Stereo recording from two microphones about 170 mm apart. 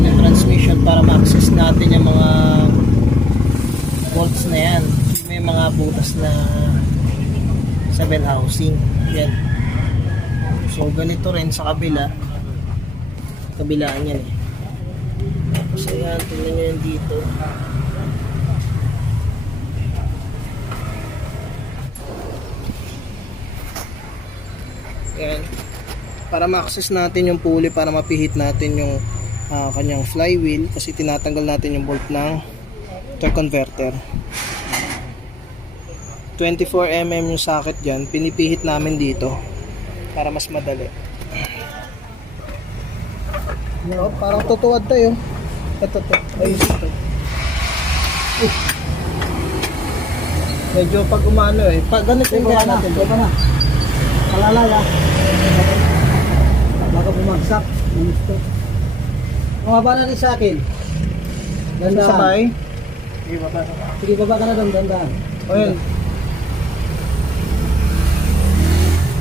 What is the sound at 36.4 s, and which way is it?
Speech, 40° left (ahead or behind).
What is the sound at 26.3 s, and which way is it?
Speech, 60° left (ahead or behind).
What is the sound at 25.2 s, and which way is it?
Speech, 35° left (ahead or behind).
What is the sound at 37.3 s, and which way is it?
Speech, 40° left (ahead or behind).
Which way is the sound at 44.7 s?
45° left (ahead or behind).